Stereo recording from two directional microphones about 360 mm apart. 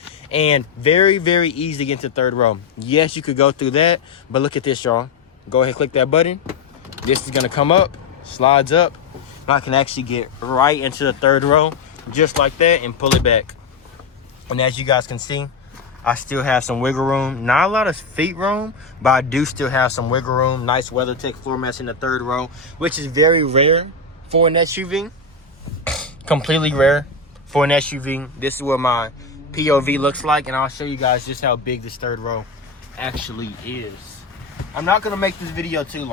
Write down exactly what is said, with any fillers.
And very, very easy to get into third row. Yes, you could go through that, but look at this, y'all. Go ahead, click that button. This is gonna come up, slides up. I can actually get right into the third row, just like that, and pull it back. And as you guys can see, I still have some wiggle room. Not a lot of feet room, but I do still have some wiggle room. Nice WeatherTech floor mats in the third row, which is very rare for an S U V. Completely rare for an S U V. This is what my P O V looks like, and I'll show you guys just how big this third row actually is. I'm not gonna make this video too long.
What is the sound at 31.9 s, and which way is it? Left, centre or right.
Speech, centre.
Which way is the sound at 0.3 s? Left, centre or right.
Centre.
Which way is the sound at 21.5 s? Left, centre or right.
Left.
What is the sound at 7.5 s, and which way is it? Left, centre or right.
Speech, centre.